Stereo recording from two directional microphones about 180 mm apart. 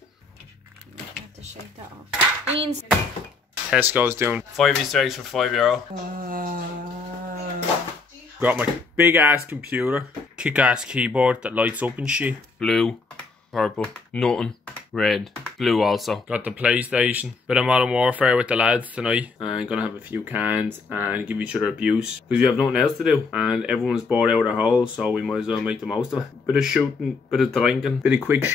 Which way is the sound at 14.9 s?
Centre (ahead or behind).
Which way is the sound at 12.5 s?
Centre (ahead or behind).